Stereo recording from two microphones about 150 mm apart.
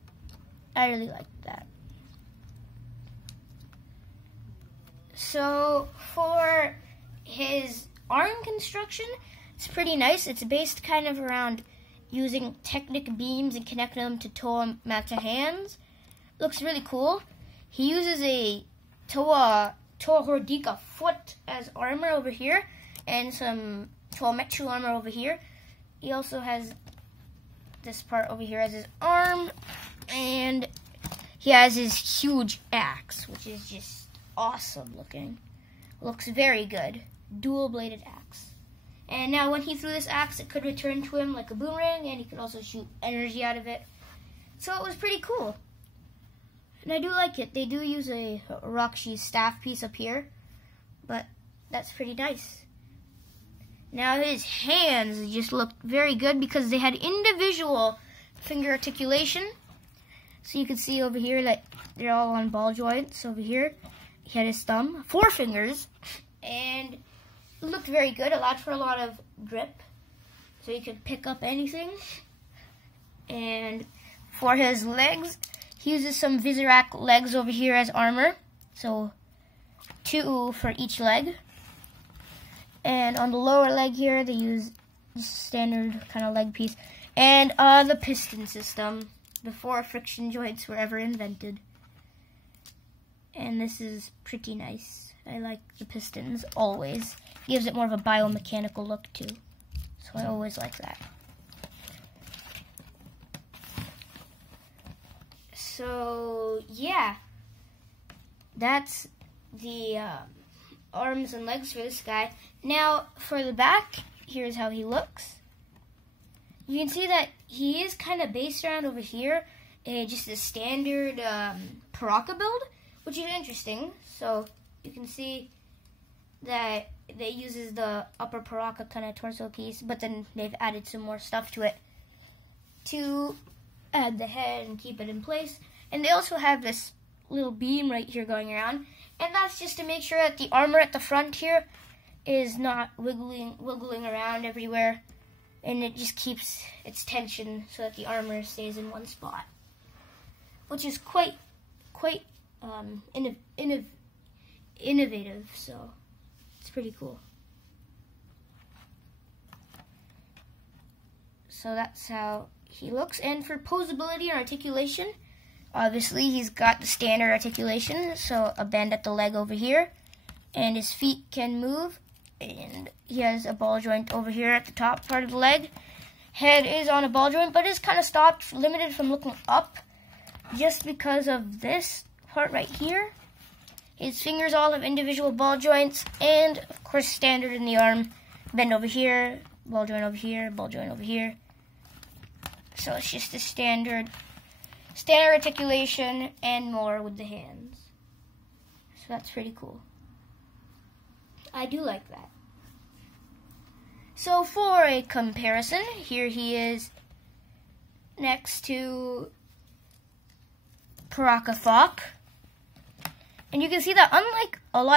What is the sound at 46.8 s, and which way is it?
A woman's voice, 15° left (ahead or behind).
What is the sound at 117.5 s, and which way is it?
Speech, centre (ahead or behind).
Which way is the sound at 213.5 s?
5° right (ahead or behind).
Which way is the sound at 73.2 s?
Centre (ahead or behind).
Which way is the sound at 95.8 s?
15° left (ahead or behind).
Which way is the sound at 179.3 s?
20° left (ahead or behind).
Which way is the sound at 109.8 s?
5° right (ahead or behind).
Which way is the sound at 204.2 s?
10° left (ahead or behind).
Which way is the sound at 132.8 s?
15° left (ahead or behind).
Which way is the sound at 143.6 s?
Centre (ahead or behind).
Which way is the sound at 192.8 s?
5° left (ahead or behind).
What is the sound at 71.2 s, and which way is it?
Speech, 25° left (ahead or behind).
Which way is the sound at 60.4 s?
10° right (ahead or behind).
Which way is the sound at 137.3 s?
20° right (ahead or behind).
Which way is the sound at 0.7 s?
25° left (ahead or behind).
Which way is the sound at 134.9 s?
5° right (ahead or behind).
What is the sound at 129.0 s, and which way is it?
A woman's voice, 20° right (ahead or behind).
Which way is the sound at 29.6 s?
10° left (ahead or behind).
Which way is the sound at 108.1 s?
15° left (ahead or behind).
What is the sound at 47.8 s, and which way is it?
A woman's voice, 20° left (ahead or behind).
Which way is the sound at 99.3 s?
35° left (ahead or behind).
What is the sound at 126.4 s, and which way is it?
A woman's voice, centre (ahead or behind).